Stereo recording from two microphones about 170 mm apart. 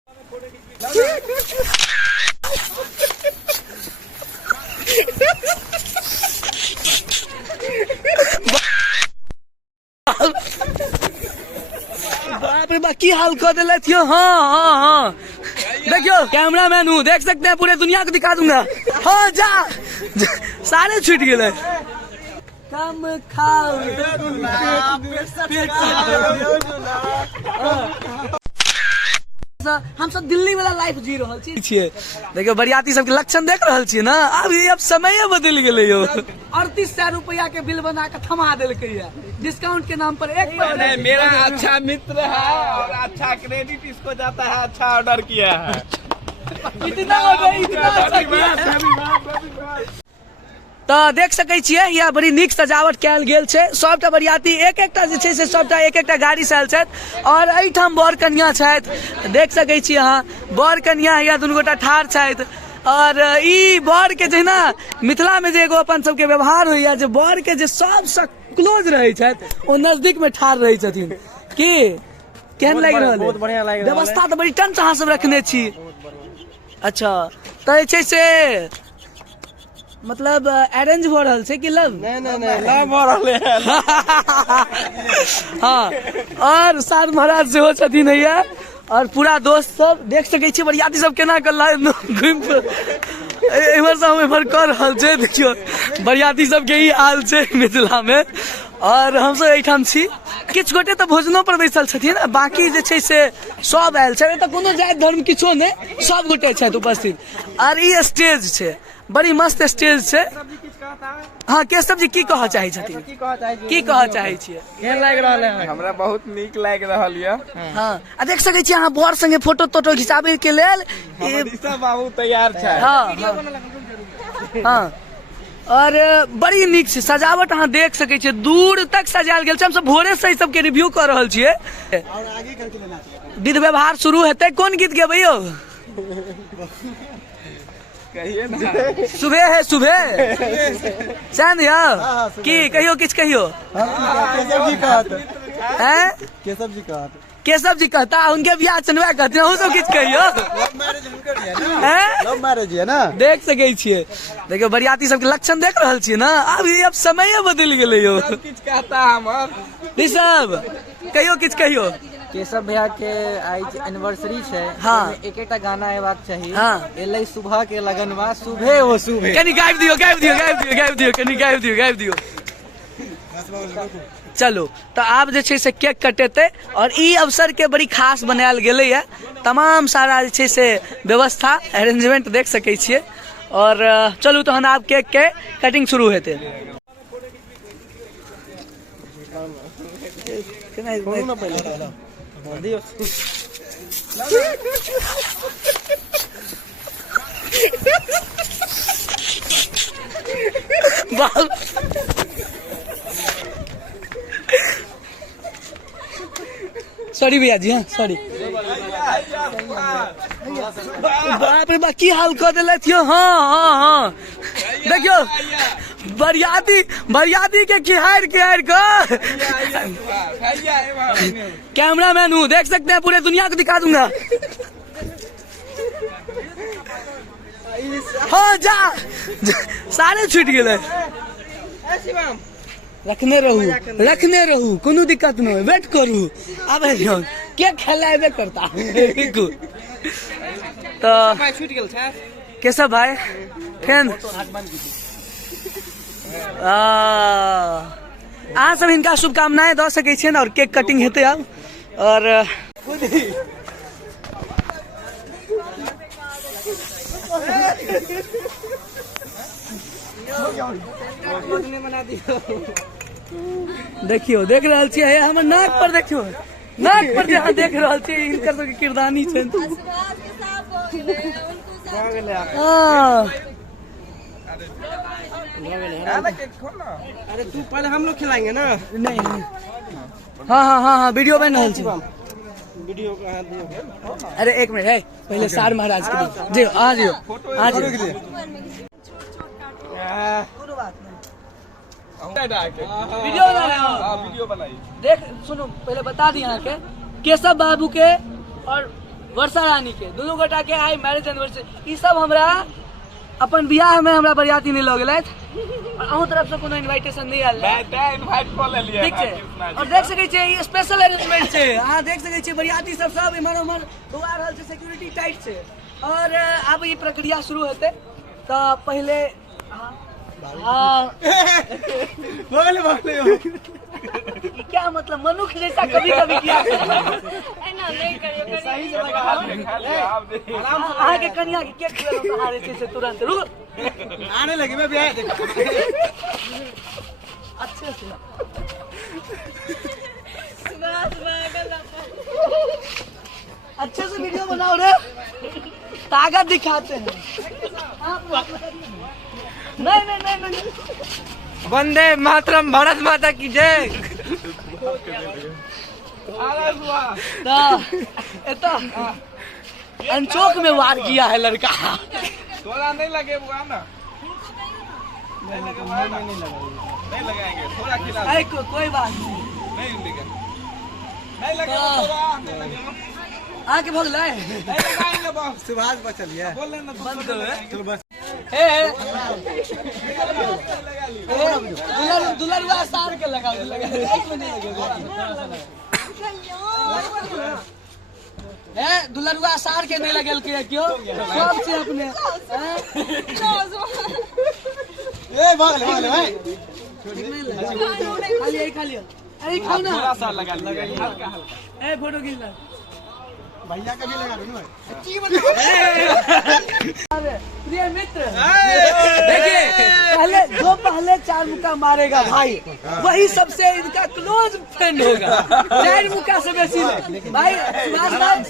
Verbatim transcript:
बाप रे बाप की हाल कर दिले थियो। हाँ हाँ हाँ देखियो कैमरा मैन हूँ, देख सकते हैं, पूरे दुनिया को दिखा दूंगा। हाँ जा, जा सारे छूट गए। कम खाओ हम सब दिल्ली वाला लाइफ जी रहा छिए। देखियो बरियाती सबके लक्षण देख रहा छिए ना। अब ये अब समय बदल गए यो। अड़तीस हजार रुपया के बिल बना के थमा दिलके है डिस्काउंट के नाम पर। एक मेरा अच्छा मित्र है और अच्छा क्रेडिट इसको जाता है, अच्छा ऑर्डर किया है। इतना ऑर्डर इतना अच्छा किया। तो देख सकै छियै या बड़ी नीक सजावट कैल गेल छै। सबटा बरियाती एक एकटा जे छै से सबटा एक एकटा गाड़ी से आयल छथि और एहिठाम बर कन्या छथि। देख सकै छी अहाँ बर कन्या या दुनू गोटा ठाढ़ छथि और ई बर के जे ना मिथिला में जे एगो अपन सबके व्यवहार होइया जे बर के जे सबसे क्लोज रहे छथि ओ नजदीक में ठाढ़ रहे छथिन। की केहन लागि रहल? बहुत बढ़िया लागि रहल। व्यवस्था तो बड़ी टंच अहाँ सब रखने छी। अच्छा तो जे छै से मतलब अरेंज हो रहा है कि लव? नहीं नहीं नहीं लव हो रहा है। हाँ और साथ महाराज से हो छथिन है और पूरा दोस्त सब देख सकै छी बरियाती सब केना कल्ला घुम इमहर से हम इमहर कर रहल छै। देखियो बरियाती सब के ही हाल छै मिथिला में और हम सब एठाम छी। किछ गोटे तो भोजनों पर बैसल छथिन, बाकी जे छै से सब आयल छै। एतऽ कोनो जाति धर्म किछो नहीं, सब गोटे छथि उपस्थित। और ई स्टेज छै, बड़ी मस्त स्टेज छै। हाँ केशव जी की कह चाहे छथिन? की कह चाहे छियै? केहन लागि रहल है? हमरा बहुत नीक लागि रहल है। हाँ आ देख सकै छी अहाँ बर संगे फोटो तोटो खिचाबे के लेल सब बाबू तैयार छै। हाँ हाँ और बड़ी नीक छै सजावट, अहाँ देख सकै छियै दूर तक सजायल गेल छै। हम सब भोरे से सब के रिव्यू कर रहल छियै। विध व्यवहार शुरू हेतै। कोन गीत गेबै यौ? सुबह है सुबह चैन या की कहियो किछ कहियो। केशव जी कहत हैं? केशव जी कहत केशव जी कहता उनके बियाह चनवा कहते हैं, सब किछ कहियो। लव मैरिज है ना, देख सकै छियै। देखियो बरियाती सबके लक्षण देख रहल छियै ना। अब ये अब समय बदल गेलै यो। किछ कहता हमर ऋषभ कहियो किछ कहियो। केशव भैया के आज एनिवर्सरी छै। हाँ एक एकटा गाना हेबाक चाहिए। हाँ एलै सुबह के लगनवा सुबह हो सुबह। कनी गाबि दियो गाबि दियो गाबि दियो गाबि दियो कनी गाबि दियो गाबि दियो। चलो तो आब जे छै से केक कटेते और ई अवसर के बड़ी खास बनायल गेलै है। तमाम सारा जे छै से व्यवस्था अरेंजमेंट देख सकै छियै और चलू तहन आब केक के कटिंग शुरू हेतै। सॉरी भैया जी। हाँ सॉरी। बाप रे बाप की हाल कर दिले थियो। हाँ हाँ हाँ देखियो बरियाती बरियाती के खिहार खिहार कर। कैमरा मैन हूँ, देख सकते हैं, पूरे दुनिया को दिखा दूंगा। हाँ जा, जा सारे छूट गए। रखने रहू रखने रहू कोनो दिक्कत न हो, वेट करू अब के खेलाबे करता तो छूट गेल छै केशव भाई फेन अहाँ सब हिनका शुभकामनाएं दऽ सकै छियनि और केक कटिंग हेतै आब और देखियो देख रहल छियै हमर नाक पर, देखियो नाक पर जहाँ देख रहल छियै हिनकर सबके किरदानी छनि। अरे तू पहले हम लोग खिलाएंगे ना। नहीं हाँ हाँ हाँ हाँ वीडियो बन रहल छै वीडियो। अरे एक मिनट है पहले सार महाराज के जी आ जियो आ जियो। वीडियो वीडियो बनाई देख सुनो पहले बता दी यहाँ के केशव बाबू के और वर्षा रानी के दोनों गोटा के आई मैरिज एनिवर्सरी। ई सब हमरा अपन बियाह में हमरा बरियाती नहीं लगे और अहूँ तरफ से कोनो इनविटेशन नहीं आयल ठीक है। और देख सके छे स्पेशल अरेंजमेंट छे, अहाँ देख सके छे बरियाती सब सब इमर उमर दुआ रहल छे, सिक्योरिटी टाइट छे और अब ये प्रक्रिया शुरू हेते। तो पहले बोले बोले क्या मतलब मनुष्य जैसा कभी कभी किया आगे के कन्या के केक खिलाओ हारे से तुरंत रुक आने लगी मैं ब्याह देखो अच्छे से अच्छे से वीडियो बनाओ रे, ताकत दिखाते हैं। नहीं नहीं नहीं नहीं वंदे मातरम, भारत माता की जय। अनचोक में वार किया है लड़का। थोड़ा नहीं लगे बुआ ना, नहीं लगाएंगे थोड़ा खिला को, कोई बात नहीं नहीं नहीं लगेगा थोड़ा नहीं लगेगा आके भोग लाए नहीं लगाएंगे बॉस। सुभाष बचलिए बोल लेना बंद करो चलो बस। ए दुलर दुलरवा सार के लगा लगा एक में नहीं लगेगा ए दुलरवा सार के नहीं लगल के क्यों सब से अपने ए भाग भाग भाई खाली आई खाली अरे खाओ ना थोड़ा सा लगा लगा हल्का हल्का। ए फोटो खींच ले भैया का भी लगा दो ना की अरे प्रिय मित्र देखिए पहले जो पहले चार मुक्का मारेगा भाई वही सबसे इनका क्लोज फ्रेंड होगा। चार मुक्का से बेसी भाई सुभाष भाई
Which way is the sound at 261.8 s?
65° left (ahead or behind).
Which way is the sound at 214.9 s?
20° left (ahead or behind).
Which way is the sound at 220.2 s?
30° right (ahead or behind).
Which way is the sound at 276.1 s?
5° left (ahead or behind).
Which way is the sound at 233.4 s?
65° left (ahead or behind).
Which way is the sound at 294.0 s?
20° left (ahead or behind).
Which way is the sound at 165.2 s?
30° left (ahead or behind).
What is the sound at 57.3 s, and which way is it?
Speech, 25° left (ahead or behind).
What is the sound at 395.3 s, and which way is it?
Speech, 35° left (ahead or behind).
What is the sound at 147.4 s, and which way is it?
Speech, 15° left (ahead or behind).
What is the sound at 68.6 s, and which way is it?
Speech, 60° right (ahead or behind).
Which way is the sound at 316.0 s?
75° left (ahead or behind).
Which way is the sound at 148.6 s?
25° left (ahead or behind).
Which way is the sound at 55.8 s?
10° left (ahead or behind).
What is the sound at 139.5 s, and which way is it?
Speech, 25° left (ahead or behind).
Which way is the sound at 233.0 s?
40° left (ahead or behind).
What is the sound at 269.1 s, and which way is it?
A man's voice, 50° left (ahead or behind).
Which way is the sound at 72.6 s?
65° right (ahead or behind).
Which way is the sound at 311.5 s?
80° left.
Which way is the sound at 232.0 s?
90° left.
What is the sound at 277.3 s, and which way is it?
Speech, 85° right.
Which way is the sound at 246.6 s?
10° left (ahead or behind).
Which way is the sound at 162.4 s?
30° left (ahead or behind).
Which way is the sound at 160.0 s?
40° left (ahead or behind).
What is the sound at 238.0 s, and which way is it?
Speech, 65° left (ahead or behind).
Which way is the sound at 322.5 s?
90° left.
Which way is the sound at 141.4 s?
20° left (ahead or behind).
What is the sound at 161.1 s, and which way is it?
Speech, 15° left (ahead or behind).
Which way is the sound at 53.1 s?
20° right (ahead or behind).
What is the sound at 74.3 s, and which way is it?
A man's voice, 10° right (ahead or behind).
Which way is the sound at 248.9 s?
30° left (ahead or behind).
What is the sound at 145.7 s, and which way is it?
Speech, 20° left (ahead or behind).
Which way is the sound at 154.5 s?
15° left (ahead or behind).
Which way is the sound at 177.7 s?
Centre (ahead or behind).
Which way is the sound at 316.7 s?
45° left (ahead or behind).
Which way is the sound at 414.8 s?
60° left (ahead or behind).